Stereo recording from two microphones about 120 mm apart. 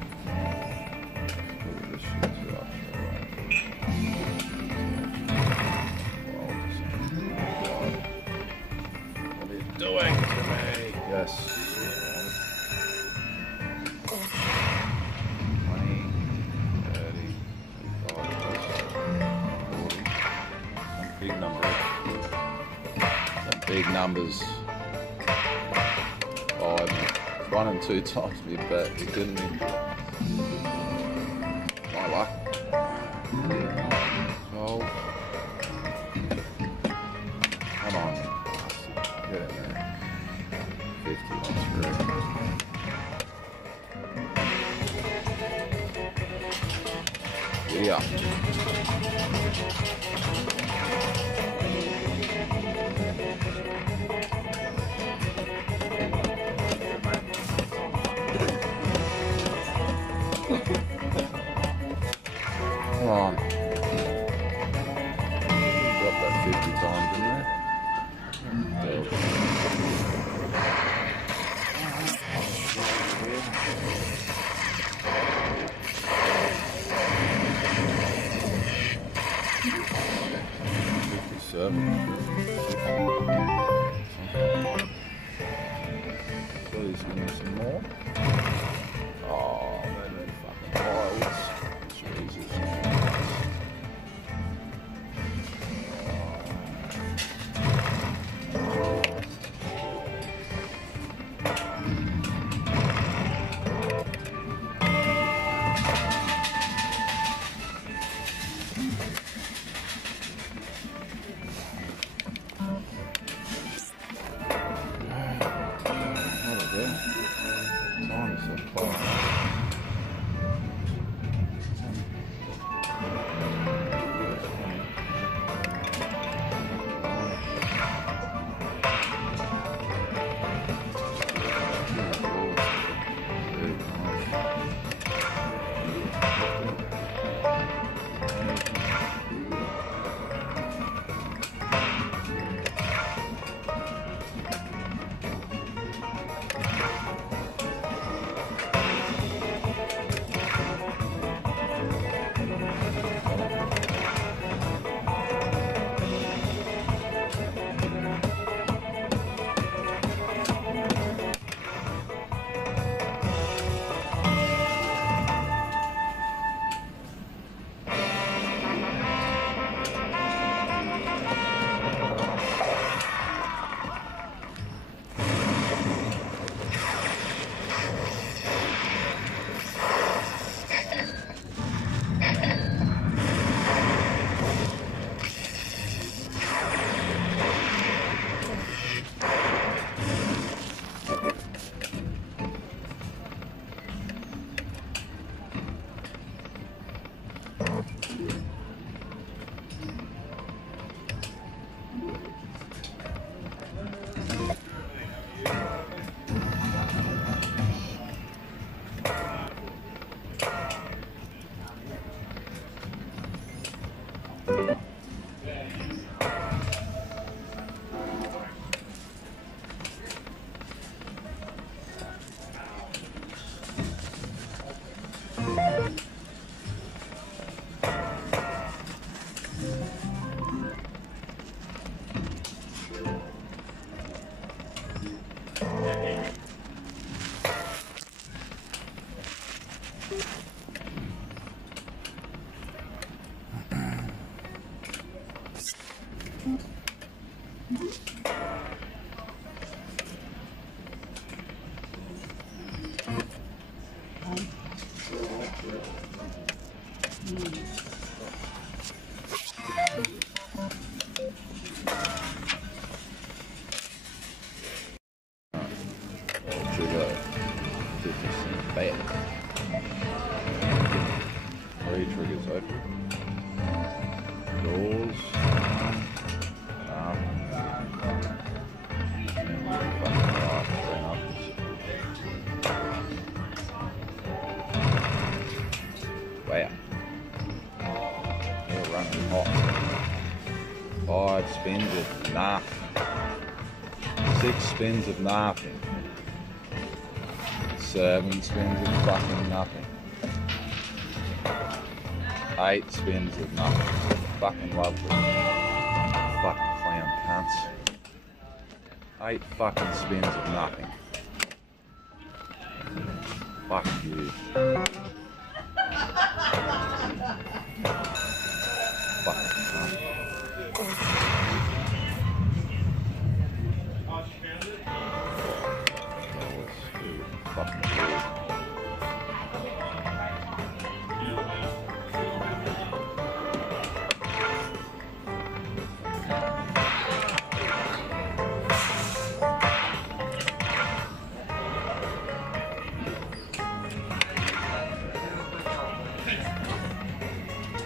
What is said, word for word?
Doing to me. Yes. twenty, thirty, forty. Some big numbers. Some big numbers. Oh, I mean, one and two times me bet. You couldn't be. My luck. twelve. Come on. Get in there. fifty on three. Yeah. Come on. Drop that fifty times in there. fifty-seven. Please give me some more. Oh, man, they're fucking wilds. Jesus Christ. Three triggers open. Doors. Um, wow. They're running hot. Five spins of nothing. Six spins of nothing. Seven spins of fucking nothing. Eight spins of nothing. Fucking lovely. Fucking clown cunts. Eight fucking spins of nothing. Fuck you. Fucking cunt. Fucking good.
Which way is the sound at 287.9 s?
20° left (ahead or behind).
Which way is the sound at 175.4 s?
20° left (ahead or behind).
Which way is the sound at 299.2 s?
20° left (ahead or behind).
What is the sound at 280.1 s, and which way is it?
Music, 20° left (ahead or behind).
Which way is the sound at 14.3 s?
20° left (ahead or behind).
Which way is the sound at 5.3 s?
15° left (ahead or behind).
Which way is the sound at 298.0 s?
5° right (ahead or behind).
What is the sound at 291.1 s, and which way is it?
Music, 10° right (ahead or behind).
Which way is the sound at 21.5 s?
20° left (ahead or behind).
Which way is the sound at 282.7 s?
20° left (ahead or behind).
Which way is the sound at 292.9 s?
25° left (ahead or behind).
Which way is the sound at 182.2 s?
10° right (ahead or behind).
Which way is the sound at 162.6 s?
20° left (ahead or behind).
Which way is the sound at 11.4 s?
20° left (ahead or behind).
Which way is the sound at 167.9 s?
20° left (ahead or behind).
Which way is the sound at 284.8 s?
20° left (ahead or behind).